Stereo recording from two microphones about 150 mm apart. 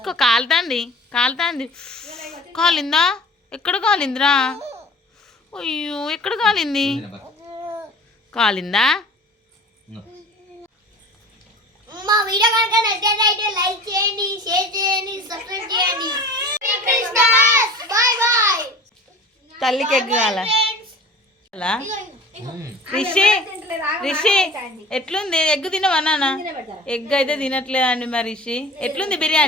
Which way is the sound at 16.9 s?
20° right (ahead or behind).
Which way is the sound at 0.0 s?
Centre (ahead or behind).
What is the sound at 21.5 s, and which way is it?
A child's voice, 5° left (ahead or behind).